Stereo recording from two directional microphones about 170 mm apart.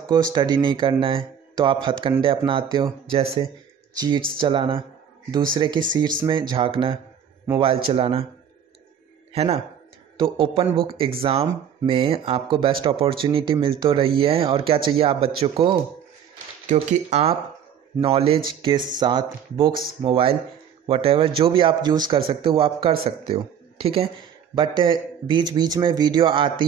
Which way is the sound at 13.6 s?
30° right (ahead or behind).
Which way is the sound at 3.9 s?
25° right (ahead or behind).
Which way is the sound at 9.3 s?
35° right (ahead or behind).